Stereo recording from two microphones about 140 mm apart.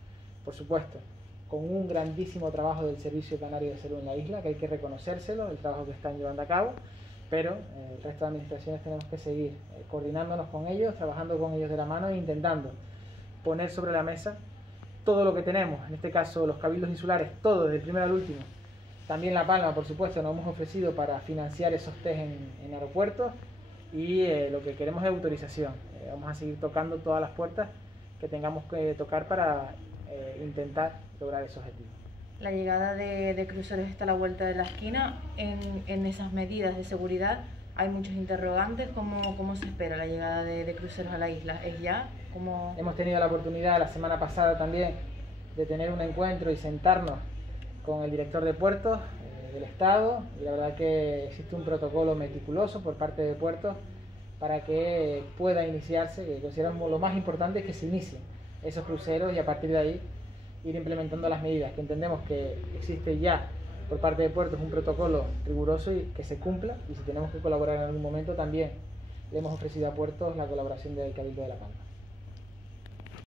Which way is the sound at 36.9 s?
85° right.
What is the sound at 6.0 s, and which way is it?
A man's voice, 30° right (ahead or behind).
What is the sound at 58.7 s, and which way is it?
Speech, 45° right (ahead or behind).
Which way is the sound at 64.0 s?
40° right (ahead or behind).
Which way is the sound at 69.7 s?
45° right (ahead or behind).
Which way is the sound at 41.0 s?
90° right.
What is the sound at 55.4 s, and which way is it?
Speech, 40° right (ahead or behind).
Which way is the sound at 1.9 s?
40° right (ahead or behind).